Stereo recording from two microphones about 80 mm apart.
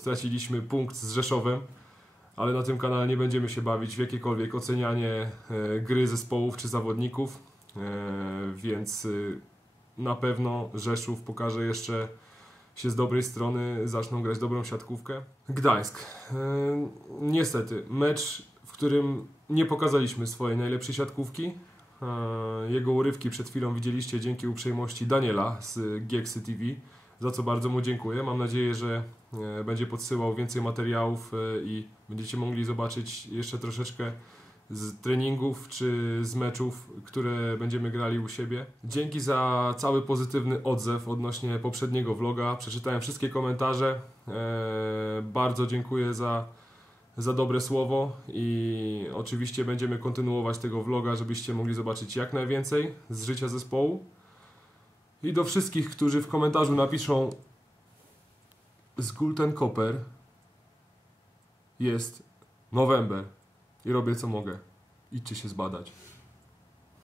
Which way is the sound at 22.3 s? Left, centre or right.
Centre.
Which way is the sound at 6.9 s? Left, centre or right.
Centre.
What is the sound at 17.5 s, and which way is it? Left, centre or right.
Speech, left.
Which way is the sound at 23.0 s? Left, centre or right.
Centre.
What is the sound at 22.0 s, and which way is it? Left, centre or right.
Speech, centre.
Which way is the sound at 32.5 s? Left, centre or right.
Centre.